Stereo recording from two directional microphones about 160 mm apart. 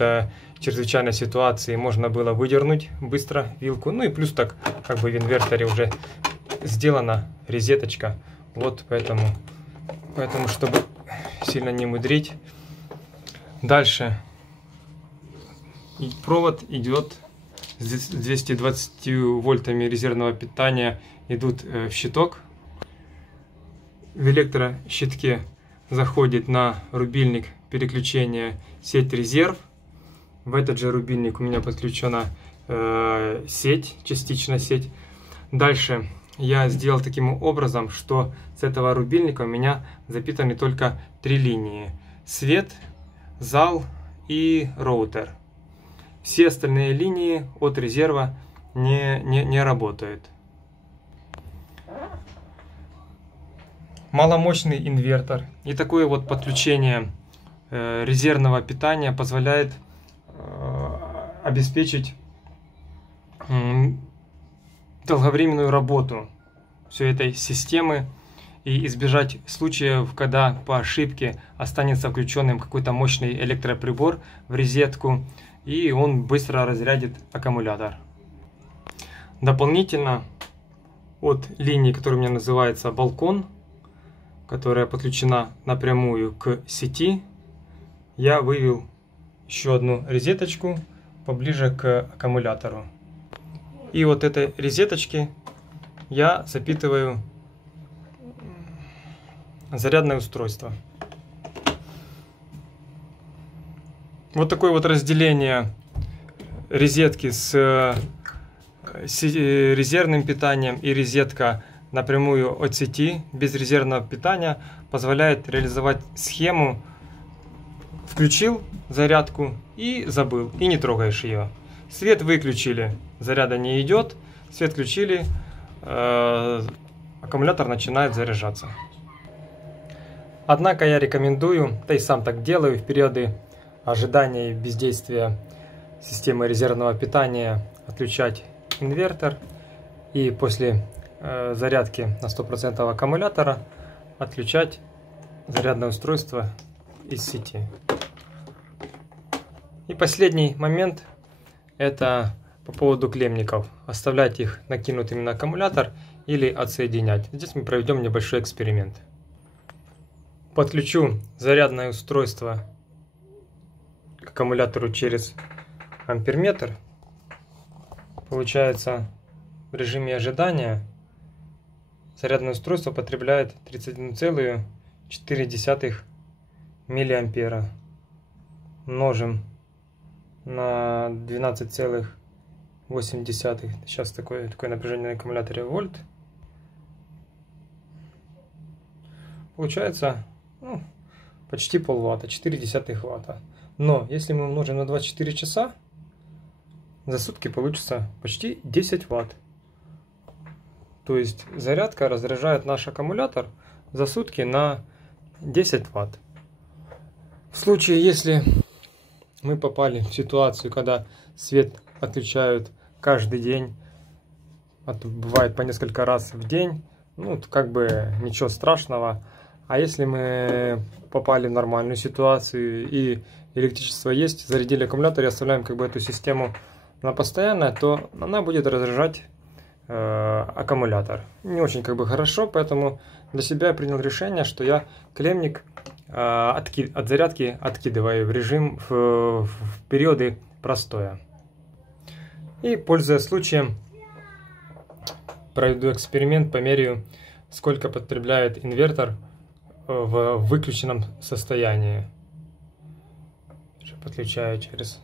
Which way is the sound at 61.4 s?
20° left (ahead or behind).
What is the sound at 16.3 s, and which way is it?
Speech, centre (ahead or behind).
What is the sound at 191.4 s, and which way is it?
Speech, 20° right (ahead or behind).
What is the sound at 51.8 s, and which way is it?
Dog, centre (ahead or behind).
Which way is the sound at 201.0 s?
15° right (ahead or behind).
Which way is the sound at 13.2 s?
Centre (ahead or behind).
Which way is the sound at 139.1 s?
10° right (ahead or behind).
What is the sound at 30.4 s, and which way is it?
Speech, 15° right (ahead or behind).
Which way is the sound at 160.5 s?
5° right (ahead or behind).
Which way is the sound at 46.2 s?
10° right (ahead or behind).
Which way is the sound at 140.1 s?
20° right (ahead or behind).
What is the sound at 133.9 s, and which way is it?
Speech, 20° right (ahead or behind).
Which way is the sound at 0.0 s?
Centre (ahead or behind).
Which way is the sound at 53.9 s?
Centre (ahead or behind).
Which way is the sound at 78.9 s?
Centre (ahead or behind).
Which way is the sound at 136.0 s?
15° right (ahead or behind).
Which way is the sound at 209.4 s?
40° right (ahead or behind).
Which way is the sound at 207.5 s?
15° right (ahead or behind).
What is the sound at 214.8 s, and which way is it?
Speech, 25° right (ahead or behind).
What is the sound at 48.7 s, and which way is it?
Speech, 10° left (ahead or behind).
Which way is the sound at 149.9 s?
5° right (ahead or behind).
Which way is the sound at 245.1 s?
30° right (ahead or behind).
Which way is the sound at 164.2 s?
5° left (ahead or behind).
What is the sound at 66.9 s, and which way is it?
Speech, 5° left (ahead or behind).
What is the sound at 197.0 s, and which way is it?
Speech, 20° right (ahead or behind).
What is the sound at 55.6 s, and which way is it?
Speech, centre (ahead or behind).